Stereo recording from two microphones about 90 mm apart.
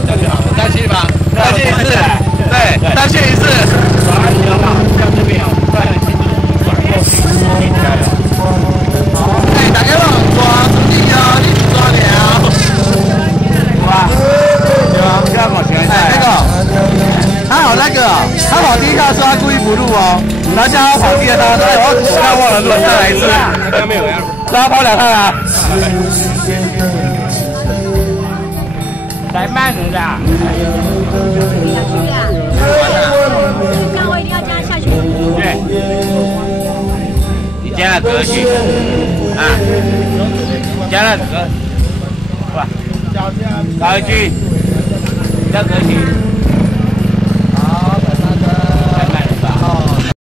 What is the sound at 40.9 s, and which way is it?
Speech, 15° right (ahead or behind).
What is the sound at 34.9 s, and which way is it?
Music, 20° right (ahead or behind).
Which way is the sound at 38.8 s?
Centre (ahead or behind).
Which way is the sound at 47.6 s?
5° left (ahead or behind).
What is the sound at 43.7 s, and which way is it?
Speech, 20° right (ahead or behind).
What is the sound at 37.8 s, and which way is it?
Speech, 10° right (ahead or behind).